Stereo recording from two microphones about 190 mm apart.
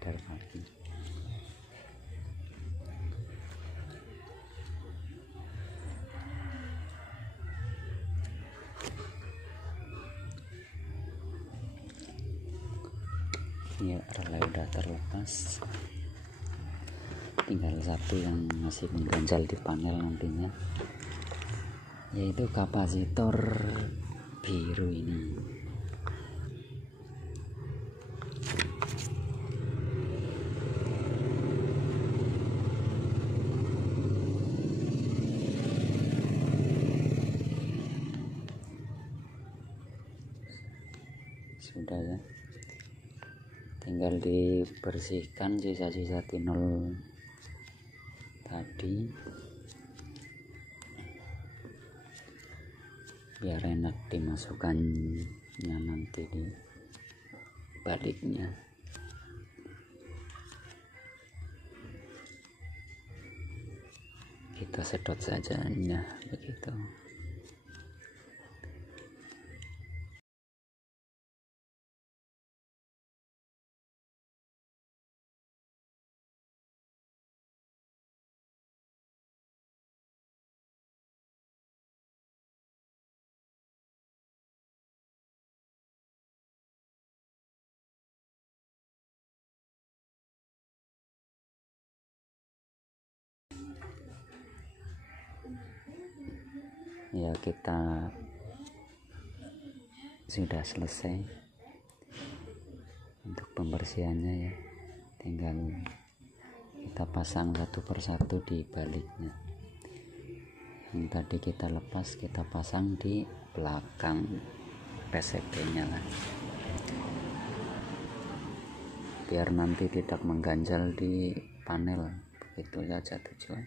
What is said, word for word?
Darmadi. Ya, relay udah terlepas, tinggal satu yang masih mengganjal di panel nantinya, yaitu kapasitor biru ini. Sudah ya, tinggal dibersihkan sisa-sisa tinol tadi biar enak dimasukkannya nanti di baliknya. Kita sedot saja ya, begitu. Ya, kita sudah selesai untuk pembersihannya ya, tinggal kita pasang satu persatu di baliknya. Yang tadi kita lepas kita pasang di belakang P C B nya lah, biar nanti tidak mengganjal di panel. Begitu saja tujuan.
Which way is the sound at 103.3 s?
15° left (ahead or behind).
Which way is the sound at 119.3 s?
15° left (ahead or behind).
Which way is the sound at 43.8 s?
20° left (ahead or behind).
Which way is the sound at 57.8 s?
25° left (ahead or behind).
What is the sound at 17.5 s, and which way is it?
Speech, 30° left (ahead or behind).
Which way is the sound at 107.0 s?
15° left (ahead or behind).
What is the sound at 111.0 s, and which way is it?
Speech, 25° left (ahead or behind).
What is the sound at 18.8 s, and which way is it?
Speech, 20° left (ahead or behind).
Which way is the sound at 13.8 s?
35° left (ahead or behind).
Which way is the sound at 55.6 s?
25° left (ahead or behind).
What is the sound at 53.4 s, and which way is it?
Speech, 30° left (ahead or behind).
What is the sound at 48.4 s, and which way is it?
Speech, 30° left (ahead or behind).